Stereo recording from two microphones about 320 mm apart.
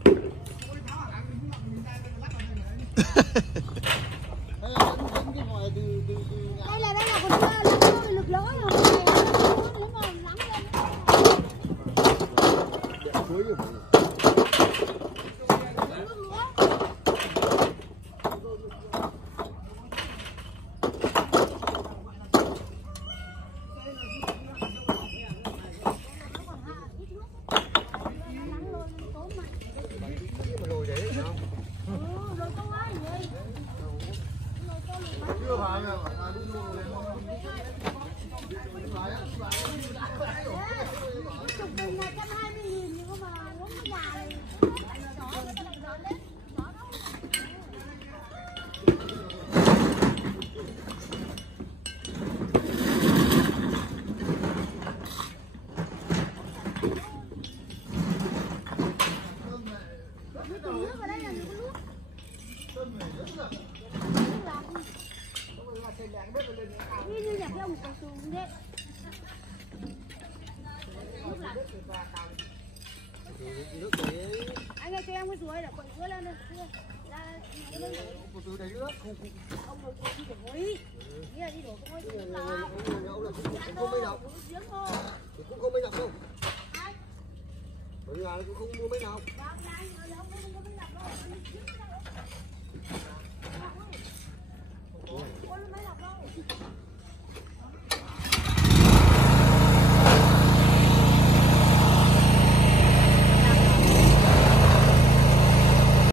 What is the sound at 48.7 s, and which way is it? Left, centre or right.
Music, right.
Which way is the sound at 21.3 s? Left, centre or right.
Centre.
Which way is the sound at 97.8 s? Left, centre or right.
Centre.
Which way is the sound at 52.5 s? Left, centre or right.
Centre.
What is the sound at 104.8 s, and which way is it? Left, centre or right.
Vehicle, left.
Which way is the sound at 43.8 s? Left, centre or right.
Right.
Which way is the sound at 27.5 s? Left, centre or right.
Centre.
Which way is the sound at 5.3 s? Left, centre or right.
Centre.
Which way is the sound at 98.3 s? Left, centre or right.
Centre.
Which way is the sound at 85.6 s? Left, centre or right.
Centre.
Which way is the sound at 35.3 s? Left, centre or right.
Centre.